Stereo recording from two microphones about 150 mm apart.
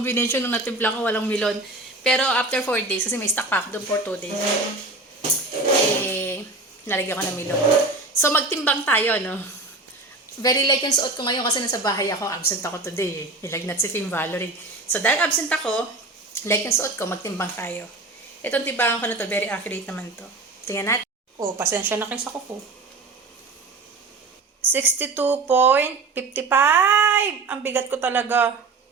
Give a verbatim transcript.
Combination nung natimpla ko, walang melon. Pero after four days, kasi may stock pa ako doon for two days. Eh, nalagyan ko ng melon. So, magtimbang tayo, no? Very like yung suot ko ngayon kasi nasa bahay ako. Absent ako today, eh. Nilagnat si Team Valerie. So, dahil absent ako, like yung suot ko, magtimbang tayo. Itong timbangan ko na to, very accurate naman to. Tingnan natin. Oh, pasensya na kayo sa kuko. sixty-two point five five. Ang bigat ko talaga.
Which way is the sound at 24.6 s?
15° right (ahead or behind).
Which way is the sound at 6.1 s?
15° left (ahead or behind).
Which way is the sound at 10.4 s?
25° left (ahead or behind).